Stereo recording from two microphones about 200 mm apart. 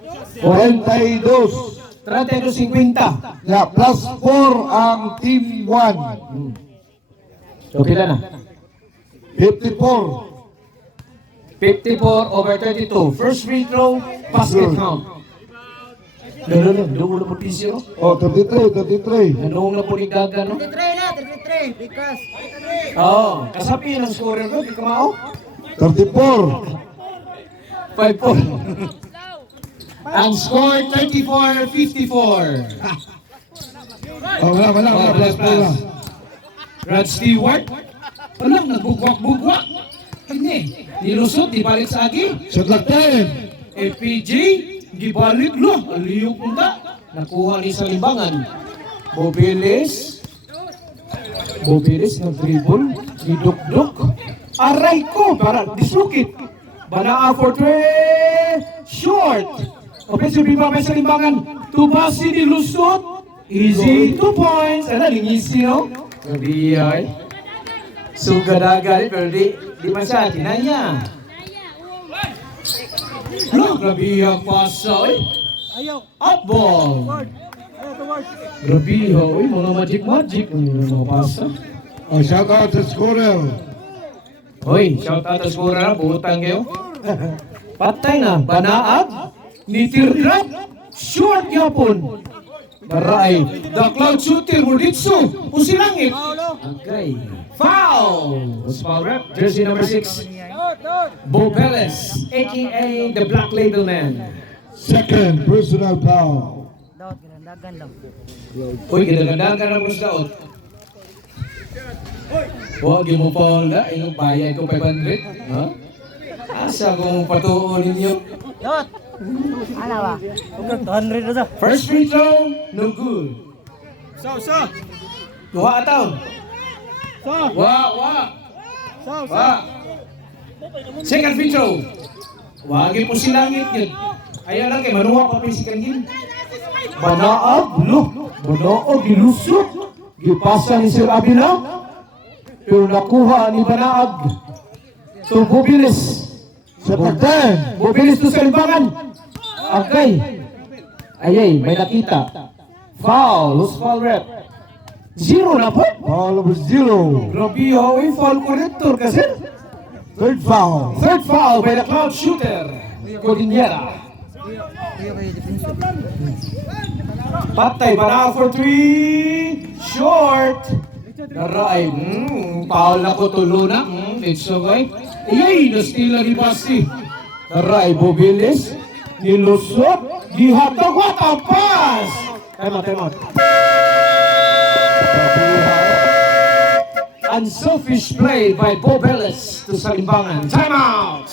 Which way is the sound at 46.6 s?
55° left (ahead or behind).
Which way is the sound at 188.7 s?
20° left (ahead or behind).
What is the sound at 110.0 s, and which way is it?
A man's voice, 55° left (ahead or behind).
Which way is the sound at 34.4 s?
55° left (ahead or behind).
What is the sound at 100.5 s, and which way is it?
Speech, 20° right (ahead or behind).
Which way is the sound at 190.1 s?
25° left (ahead or behind).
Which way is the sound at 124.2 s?
60° right (ahead or behind).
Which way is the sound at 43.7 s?
40° left (ahead or behind).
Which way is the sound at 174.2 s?
55° left (ahead or behind).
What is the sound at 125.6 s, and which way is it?
A man's voice, 30° left (ahead or behind).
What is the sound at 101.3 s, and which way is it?
A man's voice, 50° left (ahead or behind).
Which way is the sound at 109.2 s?
35° left (ahead or behind).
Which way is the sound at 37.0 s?
55° left (ahead or behind).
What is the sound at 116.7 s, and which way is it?
A man's voice, 55° left (ahead or behind).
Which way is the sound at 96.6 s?
55° left (ahead or behind).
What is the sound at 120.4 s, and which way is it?
Speech, 10° right (ahead or behind).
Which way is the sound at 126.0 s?
45° left (ahead or behind).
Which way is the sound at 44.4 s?
55° left (ahead or behind).